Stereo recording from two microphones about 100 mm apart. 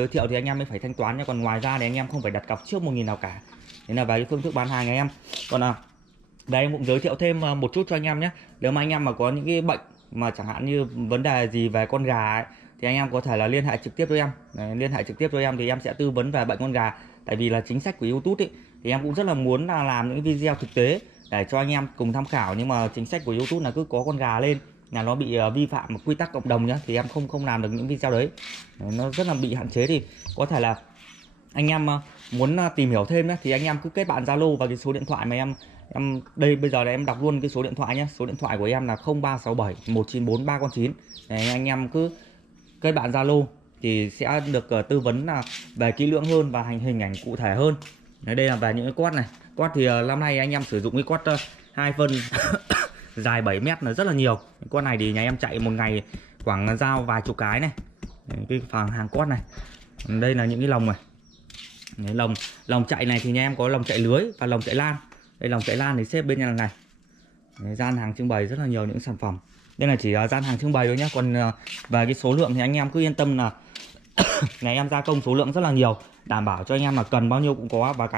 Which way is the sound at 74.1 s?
20° left (ahead or behind).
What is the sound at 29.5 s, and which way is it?
Speech, 55° right (ahead or behind).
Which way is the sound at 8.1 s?
60° right (ahead or behind).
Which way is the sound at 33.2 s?
55° right (ahead or behind).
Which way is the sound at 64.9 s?
75° right (ahead or behind).